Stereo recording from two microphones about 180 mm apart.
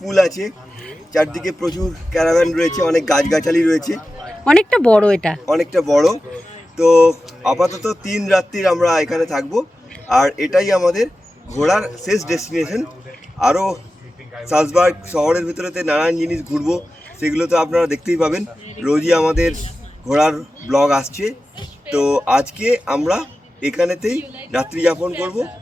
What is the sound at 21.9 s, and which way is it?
Speech, 5° right (ahead or behind).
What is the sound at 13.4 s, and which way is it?
Speech, 5° right (ahead or behind).